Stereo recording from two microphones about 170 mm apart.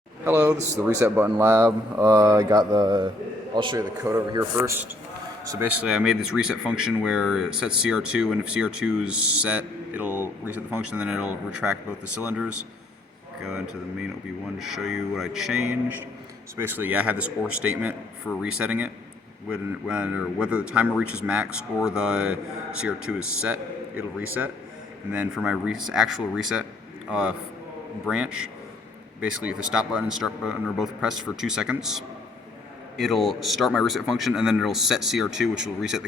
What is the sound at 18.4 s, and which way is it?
A man's voice, 5° right (ahead or behind).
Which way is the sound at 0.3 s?
20° right (ahead or behind).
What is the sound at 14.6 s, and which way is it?
Speech, centre (ahead or behind).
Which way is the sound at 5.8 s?
5° right (ahead or behind).